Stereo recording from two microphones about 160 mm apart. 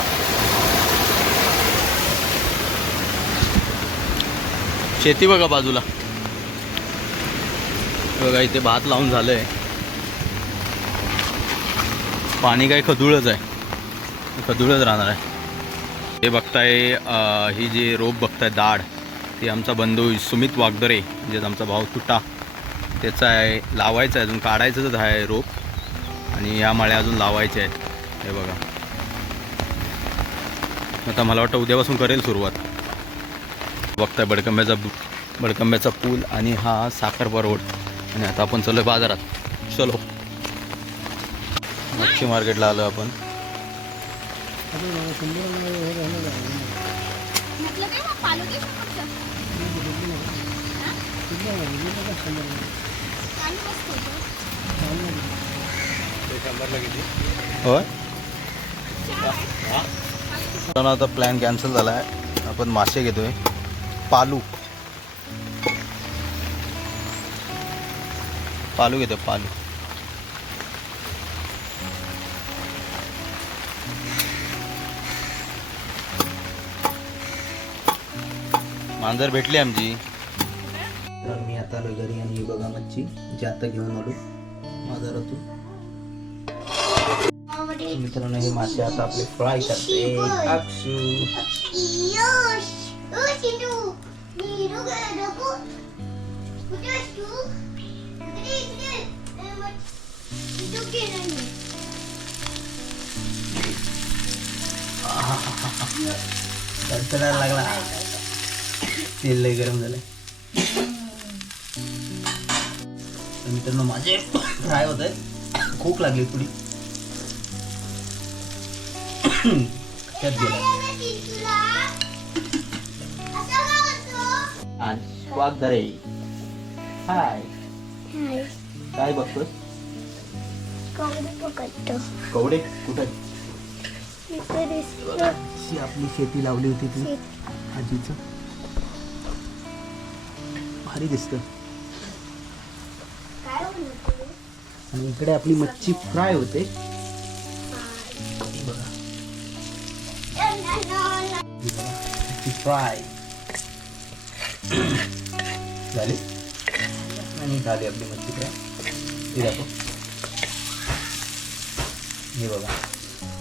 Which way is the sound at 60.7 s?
Centre (ahead or behind).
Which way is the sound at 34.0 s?
5° right (ahead or behind).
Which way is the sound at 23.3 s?
5° right (ahead or behind).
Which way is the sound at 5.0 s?
Centre (ahead or behind).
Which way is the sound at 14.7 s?
5° left (ahead or behind).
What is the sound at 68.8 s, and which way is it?
Speech, centre (ahead or behind).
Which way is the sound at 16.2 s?
5° right (ahead or behind).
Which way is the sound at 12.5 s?
5° right (ahead or behind).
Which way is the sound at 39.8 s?
5° left (ahead or behind).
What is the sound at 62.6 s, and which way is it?
Speech, 15° left (ahead or behind).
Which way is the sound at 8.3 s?
5° left (ahead or behind).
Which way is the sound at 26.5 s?
Centre (ahead or behind).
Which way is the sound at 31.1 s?
Centre (ahead or behind).